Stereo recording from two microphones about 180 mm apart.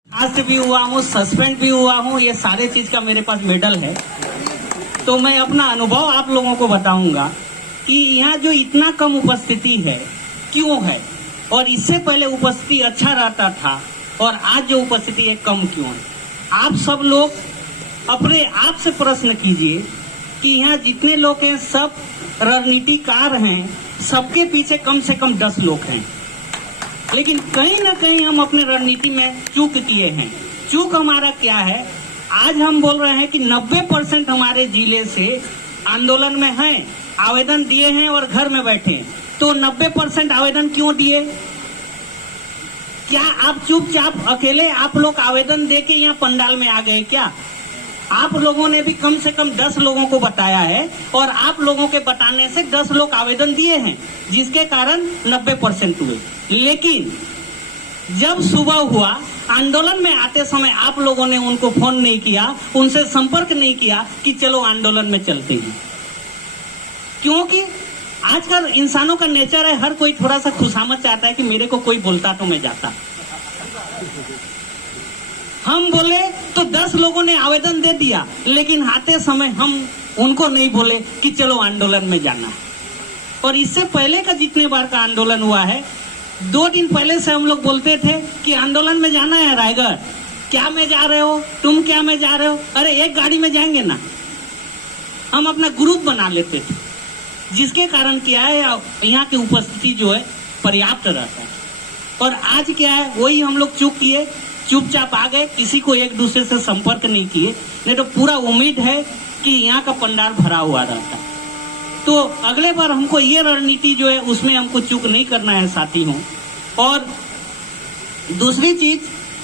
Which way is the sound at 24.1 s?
20° right (ahead or behind).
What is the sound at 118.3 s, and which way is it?
A man's voice, 20° right (ahead or behind).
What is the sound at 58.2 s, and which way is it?
A man's voice, 20° right (ahead or behind).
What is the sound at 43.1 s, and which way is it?
A man's voice, 20° right (ahead or behind).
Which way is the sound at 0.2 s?
20° right (ahead or behind).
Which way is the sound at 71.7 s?
20° right (ahead or behind).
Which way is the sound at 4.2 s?
60° left (ahead or behind).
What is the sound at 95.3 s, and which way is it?
A man's voice, 20° right (ahead or behind).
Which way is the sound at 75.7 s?
20° right (ahead or behind).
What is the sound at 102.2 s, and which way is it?
A man's voice, 20° right (ahead or behind).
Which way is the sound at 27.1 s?
20° right (ahead or behind).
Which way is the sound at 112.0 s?
20° right (ahead or behind).